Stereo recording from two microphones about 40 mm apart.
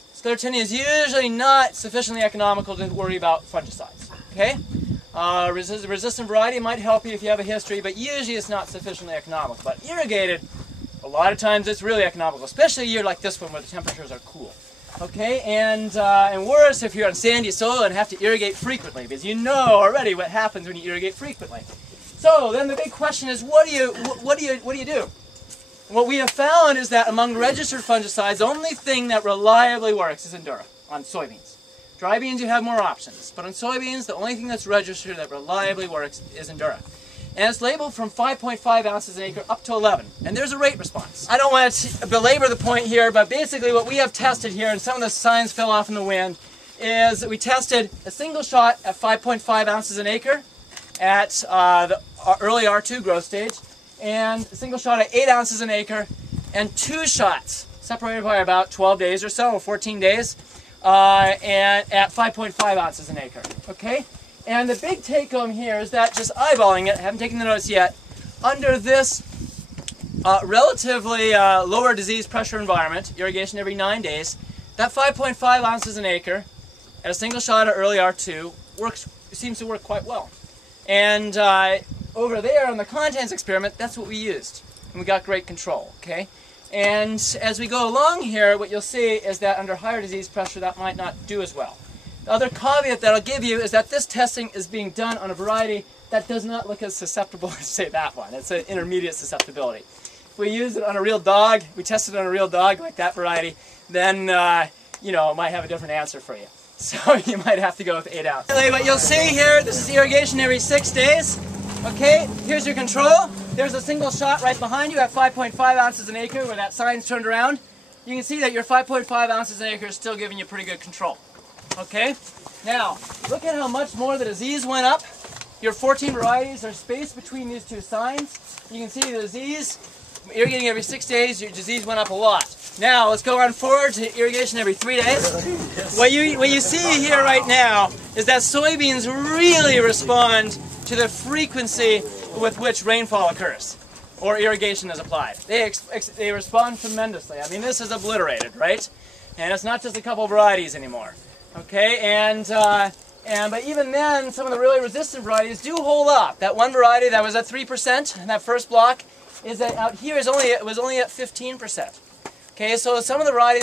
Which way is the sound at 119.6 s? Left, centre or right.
Centre.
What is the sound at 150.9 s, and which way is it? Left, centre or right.
Cricket, centre.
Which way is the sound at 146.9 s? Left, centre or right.
Centre.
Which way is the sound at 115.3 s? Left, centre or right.
Right.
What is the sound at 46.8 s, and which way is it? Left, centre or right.
Speech, centre.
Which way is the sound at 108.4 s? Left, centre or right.
Centre.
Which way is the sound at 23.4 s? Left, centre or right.
Centre.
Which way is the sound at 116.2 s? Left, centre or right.
Centre.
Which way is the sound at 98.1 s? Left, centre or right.
Centre.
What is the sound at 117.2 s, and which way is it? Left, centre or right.
Speech, right.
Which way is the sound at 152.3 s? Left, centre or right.
Centre.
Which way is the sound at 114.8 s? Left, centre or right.
Centre.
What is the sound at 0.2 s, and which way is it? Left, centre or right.
Speech, centre.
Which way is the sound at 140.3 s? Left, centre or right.
Centre.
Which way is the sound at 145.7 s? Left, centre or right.
Centre.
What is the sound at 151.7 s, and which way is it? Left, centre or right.
Speech, left.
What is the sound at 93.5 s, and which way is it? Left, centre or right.
Speech, centre.